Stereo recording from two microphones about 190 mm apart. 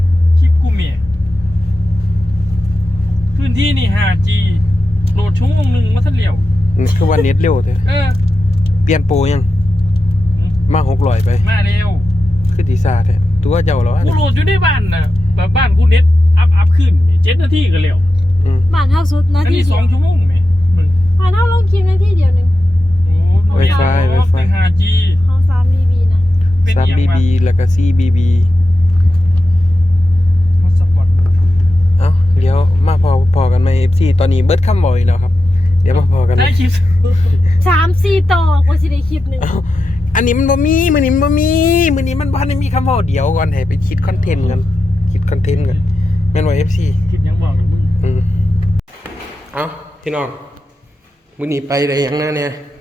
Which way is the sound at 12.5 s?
40° left (ahead or behind).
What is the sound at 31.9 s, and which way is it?
Speech, 35° left (ahead or behind).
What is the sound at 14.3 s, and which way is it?
Speech, 75° right (ahead or behind).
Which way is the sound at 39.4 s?
40° left (ahead or behind).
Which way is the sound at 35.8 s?
40° left (ahead or behind).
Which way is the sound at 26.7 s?
40° left (ahead or behind).